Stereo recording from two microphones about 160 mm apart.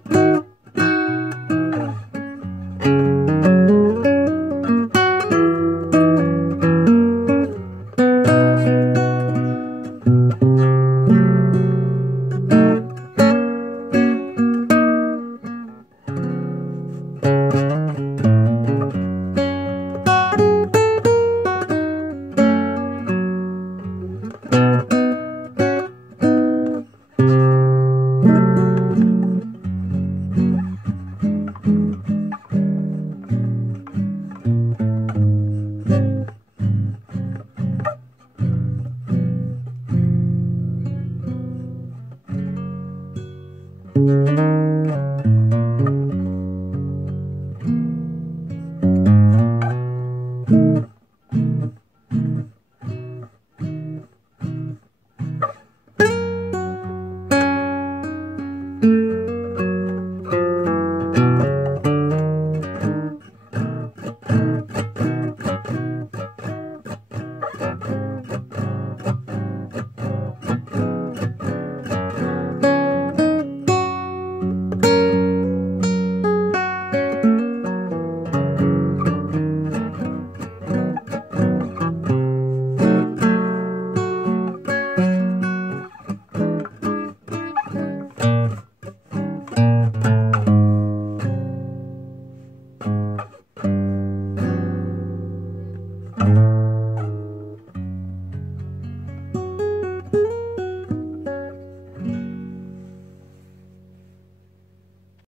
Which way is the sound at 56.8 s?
40° right (ahead or behind).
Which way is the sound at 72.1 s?
35° right (ahead or behind).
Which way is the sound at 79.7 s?
35° right (ahead or behind).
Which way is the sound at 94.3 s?
30° right (ahead or behind).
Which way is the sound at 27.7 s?
50° right (ahead or behind).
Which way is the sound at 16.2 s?
30° right (ahead or behind).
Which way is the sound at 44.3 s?
45° right (ahead or behind).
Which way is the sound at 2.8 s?
45° right (ahead or behind).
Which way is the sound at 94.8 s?
45° right (ahead or behind).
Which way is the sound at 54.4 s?
35° right (ahead or behind).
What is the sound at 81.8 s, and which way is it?
Music, 50° right (ahead or behind).